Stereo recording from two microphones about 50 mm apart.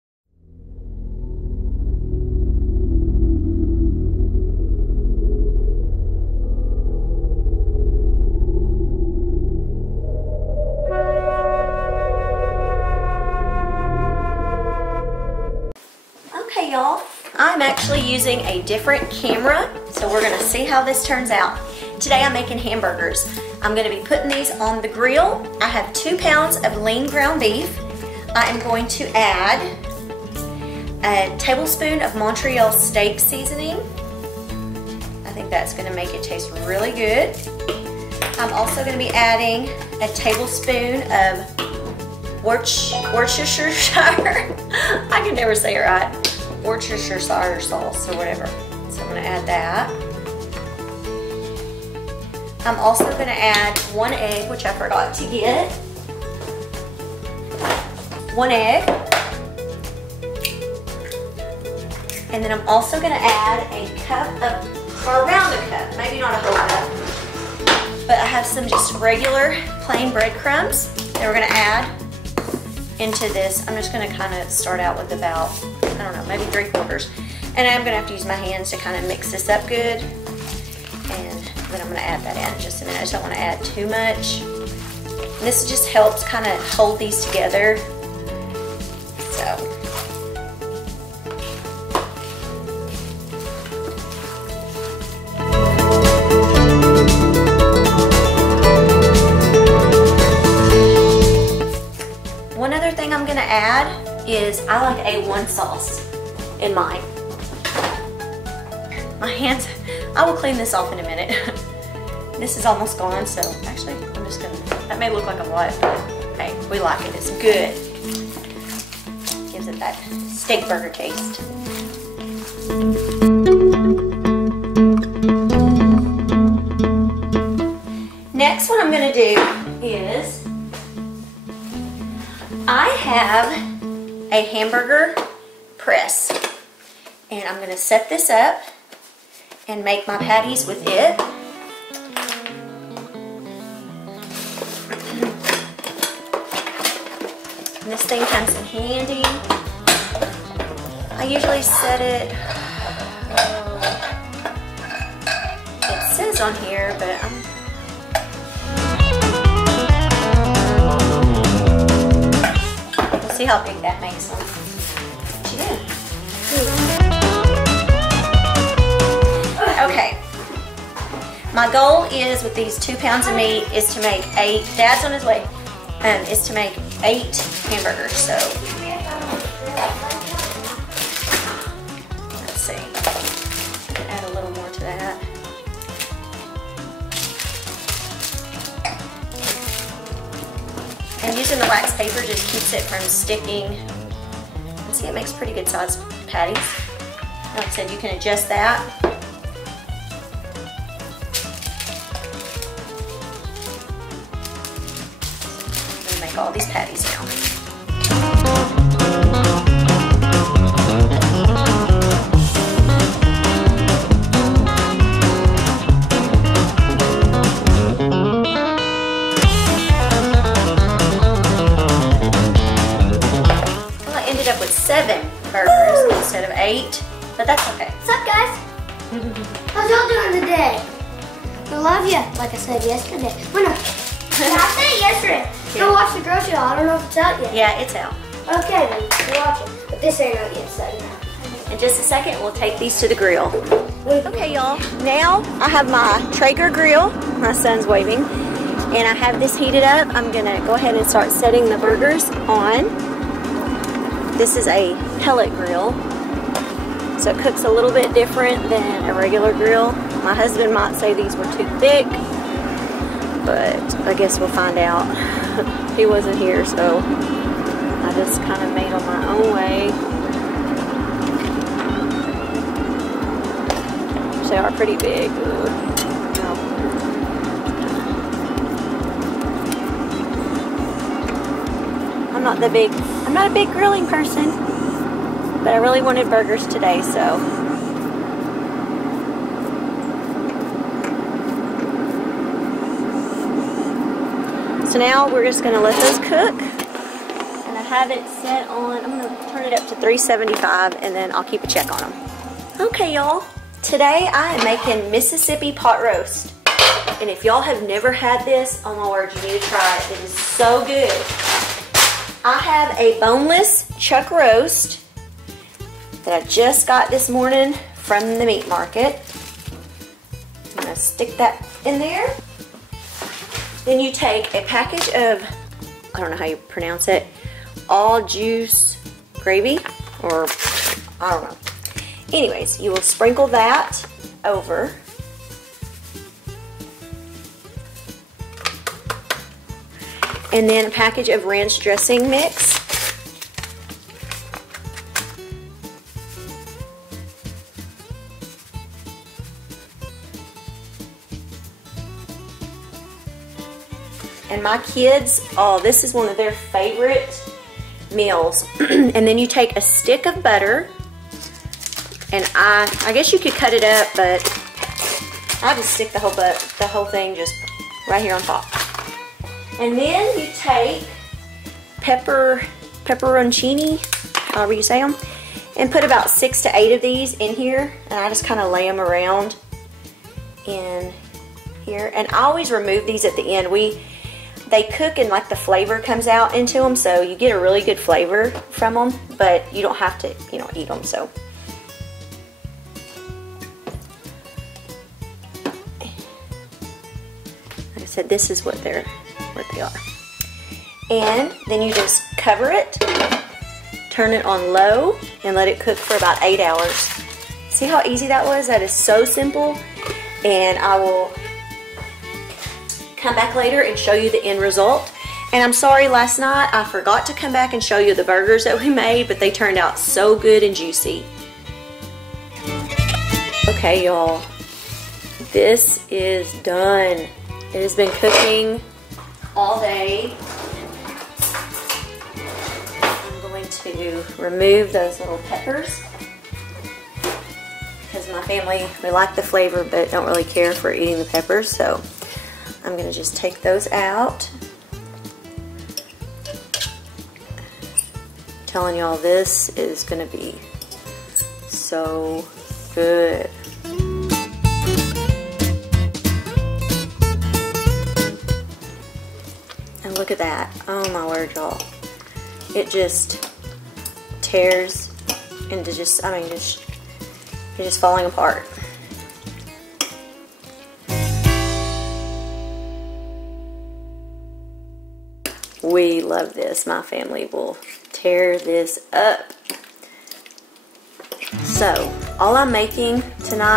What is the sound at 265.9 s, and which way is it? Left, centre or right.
Speech, right.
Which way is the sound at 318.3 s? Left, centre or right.
Right.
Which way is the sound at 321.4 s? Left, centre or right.
Right.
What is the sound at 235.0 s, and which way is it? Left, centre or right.
A woman's voice, left.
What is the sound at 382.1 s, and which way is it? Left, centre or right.
A woman's voice, right.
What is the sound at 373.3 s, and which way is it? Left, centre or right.
A woman's voice, right.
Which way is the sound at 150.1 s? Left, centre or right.
Centre.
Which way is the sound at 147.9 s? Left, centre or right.
Centre.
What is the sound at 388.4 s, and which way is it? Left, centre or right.
Speech, centre.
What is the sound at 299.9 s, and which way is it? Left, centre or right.
A woman's voice, right.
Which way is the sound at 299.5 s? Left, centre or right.
Right.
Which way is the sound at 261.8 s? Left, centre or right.
Centre.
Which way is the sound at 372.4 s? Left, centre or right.
Right.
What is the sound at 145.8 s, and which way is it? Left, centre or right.
Cutlery, centre.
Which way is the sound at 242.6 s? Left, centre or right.
Right.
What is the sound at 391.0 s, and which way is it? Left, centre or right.
A woman's voice, right.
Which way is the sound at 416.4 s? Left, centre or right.
Left.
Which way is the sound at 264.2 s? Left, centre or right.
Right.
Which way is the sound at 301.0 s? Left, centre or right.
Right.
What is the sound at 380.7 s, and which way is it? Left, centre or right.
A woman's voice, right.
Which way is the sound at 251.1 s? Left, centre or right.
Right.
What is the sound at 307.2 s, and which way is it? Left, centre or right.
A woman's voice, right.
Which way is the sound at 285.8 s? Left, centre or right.
Right.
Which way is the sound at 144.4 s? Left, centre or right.
Centre.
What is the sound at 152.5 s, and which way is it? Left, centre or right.
Music, centre.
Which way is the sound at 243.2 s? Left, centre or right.
Centre.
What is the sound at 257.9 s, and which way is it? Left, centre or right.
Speech, centre.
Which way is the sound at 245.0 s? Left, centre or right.
Right.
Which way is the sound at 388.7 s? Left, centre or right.
Right.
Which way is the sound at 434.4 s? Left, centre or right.
Left.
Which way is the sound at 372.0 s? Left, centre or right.
Right.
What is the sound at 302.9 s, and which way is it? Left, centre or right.
Speech, right.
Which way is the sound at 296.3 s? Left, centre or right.
Right.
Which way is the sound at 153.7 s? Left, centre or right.
Centre.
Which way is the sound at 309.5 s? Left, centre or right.
Centre.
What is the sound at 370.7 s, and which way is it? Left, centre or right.
Speech, centre.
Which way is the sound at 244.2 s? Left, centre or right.
Centre.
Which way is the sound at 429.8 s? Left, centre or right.
Left.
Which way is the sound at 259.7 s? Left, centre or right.
Right.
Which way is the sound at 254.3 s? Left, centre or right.
Right.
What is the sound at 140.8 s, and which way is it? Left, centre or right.
Speech, left.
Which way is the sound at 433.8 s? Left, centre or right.
Left.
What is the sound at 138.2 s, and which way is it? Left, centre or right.
Speech, centre.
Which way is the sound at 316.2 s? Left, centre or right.
Right.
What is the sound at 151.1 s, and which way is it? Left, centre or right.
A woman's voice, centre.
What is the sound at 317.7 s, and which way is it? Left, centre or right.
Speech, centre.